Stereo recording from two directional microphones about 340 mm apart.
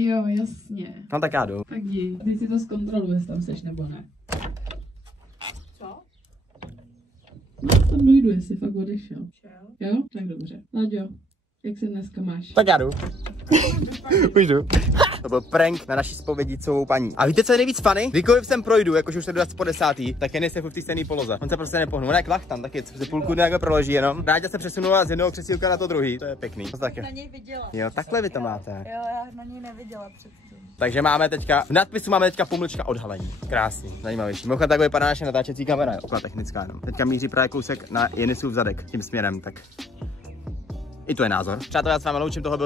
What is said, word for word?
Jo, jasně. No tak já jdu. Tak jdi. Ty si to zkontroluje, jestli tam seš nebo ne. Co? No, tam dojdu, jestli fakt odešel. Šel? Jo? Tak dobře. Láďo, jak se dneska máš? Tak já jdu. Už jdu. To byl prank na naši zpovědícovou paní. A víte, co je nejvíc funny? Kdykoliv sem projdu, jakože už to jdu po desátý, tak jen nejsem v té stejné poloze. On se prostě nepohnu, on jak lach tam, tak je se půlku dne jako proloží jenom. Ráďa se přesunula z jednoho křesílka na to druhý, to je pěkný. To tak je. Na něj viděla. Jo, takhle vy to máte. Jo, já na něj neviděla předtím. Takže máme teďka, v nadpisu máme teďka pomlčka odhalení. Krásný, zajímavější. Mimochodem tak vypadá naše natáčecí kamera, jo, technická jenom. Teďka míří právě kousek na Jenisův zadek tím směrem, tak i to je názor. Přátelé, já s vámi loučím, toho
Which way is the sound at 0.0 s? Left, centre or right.
Centre.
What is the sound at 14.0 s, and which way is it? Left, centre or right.
Speech, right.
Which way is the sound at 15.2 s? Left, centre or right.
Centre.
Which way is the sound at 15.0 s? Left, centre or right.
Centre.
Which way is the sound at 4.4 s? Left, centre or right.
Centre.